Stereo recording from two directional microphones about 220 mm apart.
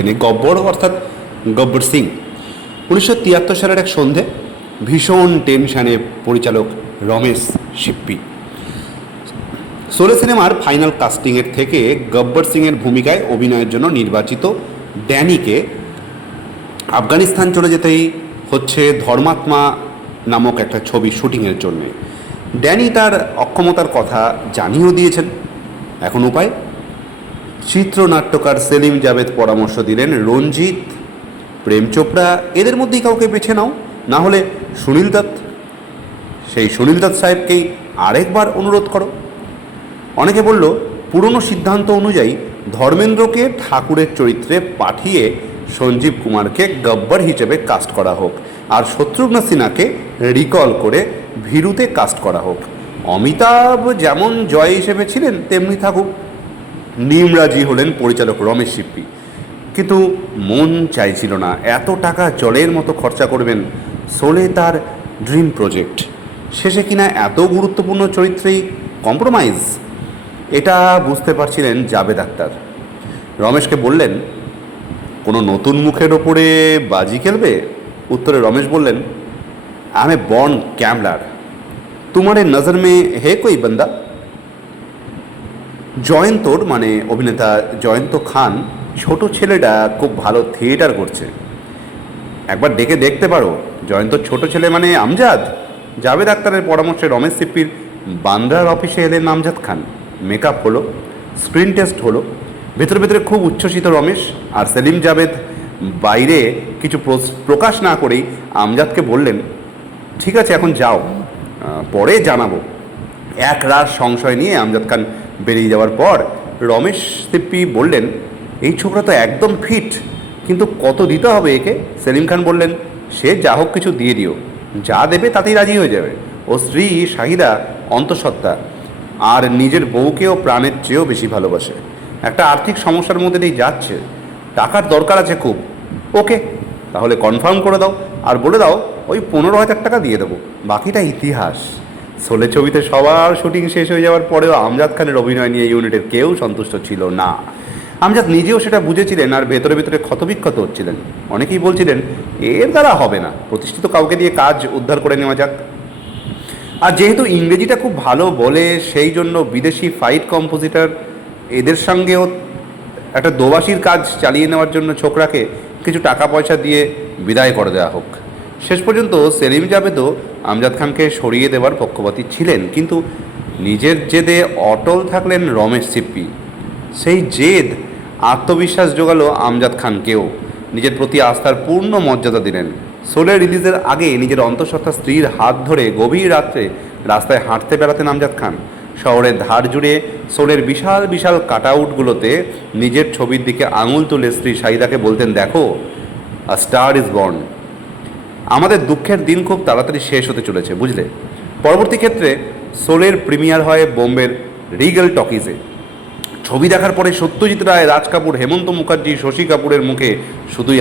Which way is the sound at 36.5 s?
15° right (ahead or behind).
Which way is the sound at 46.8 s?
15° right (ahead or behind).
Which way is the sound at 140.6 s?
15° right (ahead or behind).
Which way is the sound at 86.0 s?
15° right (ahead or behind).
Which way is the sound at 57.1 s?
15° right (ahead or behind).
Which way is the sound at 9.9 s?
20° right (ahead or behind).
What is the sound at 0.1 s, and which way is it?
Speech, 30° right (ahead or behind).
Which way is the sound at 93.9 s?
10° right (ahead or behind).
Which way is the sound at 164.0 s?
10° right (ahead or behind).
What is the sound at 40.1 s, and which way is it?
A man's voice, 15° right (ahead or behind).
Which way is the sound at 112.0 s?
10° right (ahead or behind).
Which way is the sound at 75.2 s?
10° right (ahead or behind).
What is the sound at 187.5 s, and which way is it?
A man's voice, 10° right (ahead or behind).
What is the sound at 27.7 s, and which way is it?
A man's voice, 15° right (ahead or behind).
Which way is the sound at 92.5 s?
10° right (ahead or behind).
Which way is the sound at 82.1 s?
10° right (ahead or behind).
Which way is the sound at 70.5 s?
15° right (ahead or behind).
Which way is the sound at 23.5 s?
15° right (ahead or behind).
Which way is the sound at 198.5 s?
5° right (ahead or behind).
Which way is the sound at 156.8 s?
10° right (ahead or behind).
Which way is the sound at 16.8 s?
20° right (ahead or behind).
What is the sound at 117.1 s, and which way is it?
A man's voice, 5° right (ahead or behind).